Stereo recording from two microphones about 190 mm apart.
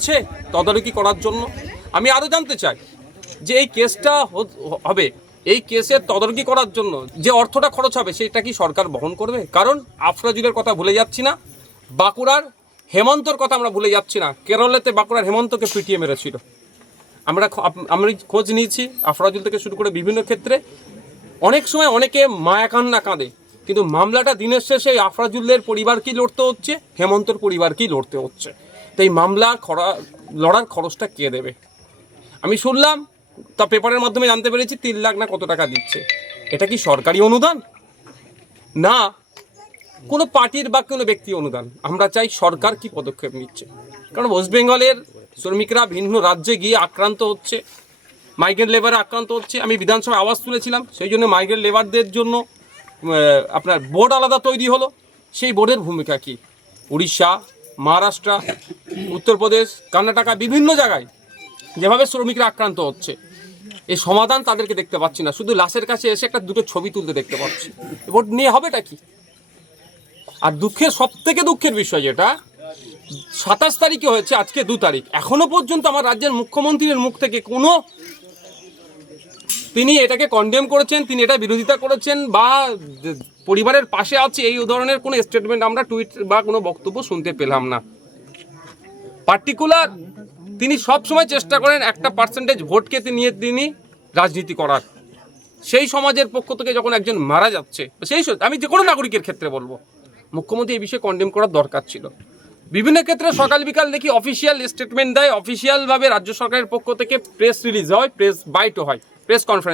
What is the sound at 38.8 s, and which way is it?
A man's voice, 25° right (ahead or behind).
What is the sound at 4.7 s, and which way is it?
A man's voice, 20° right (ahead or behind).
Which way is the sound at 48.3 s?
25° right (ahead or behind).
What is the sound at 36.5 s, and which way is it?
A man's voice, 25° right (ahead or behind).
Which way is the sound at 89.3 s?
5° right (ahead or behind).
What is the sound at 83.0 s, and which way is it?
A man's voice, 10° right (ahead or behind).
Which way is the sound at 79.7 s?
30° right (ahead or behind).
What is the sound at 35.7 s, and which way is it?
Music, 30° left (ahead or behind).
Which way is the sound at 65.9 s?
25° right (ahead or behind).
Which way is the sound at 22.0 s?
25° right (ahead or behind).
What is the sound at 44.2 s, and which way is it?
Speech, 30° right (ahead or behind).